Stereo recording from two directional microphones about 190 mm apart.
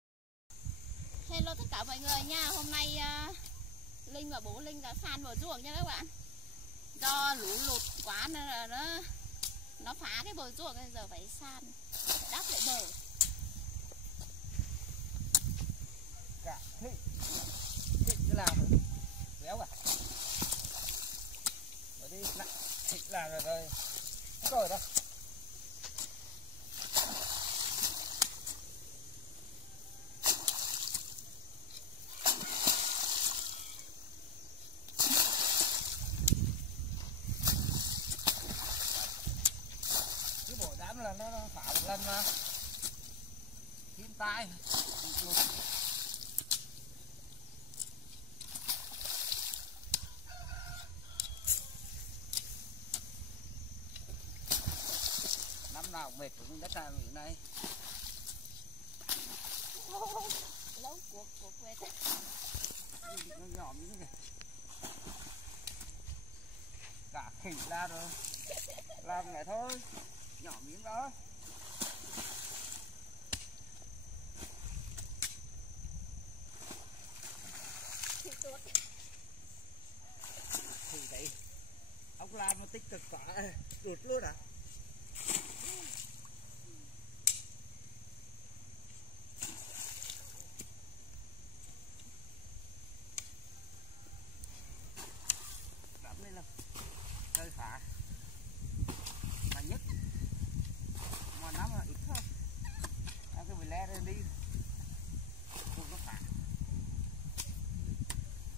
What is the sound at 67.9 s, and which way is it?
Speech, 15° right (ahead or behind).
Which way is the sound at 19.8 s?
25° right (ahead or behind).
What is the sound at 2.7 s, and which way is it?
Speech, 5° right (ahead or behind).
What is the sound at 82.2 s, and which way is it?
Speech, 45° left (ahead or behind).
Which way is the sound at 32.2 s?
20° right (ahead or behind).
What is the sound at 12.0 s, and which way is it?
Slosh, 20° right (ahead or behind).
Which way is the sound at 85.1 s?
35° left (ahead or behind).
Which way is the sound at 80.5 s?
15° left (ahead or behind).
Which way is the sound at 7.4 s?
20° right (ahead or behind).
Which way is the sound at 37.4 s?
20° right (ahead or behind).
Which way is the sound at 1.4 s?
5° right (ahead or behind).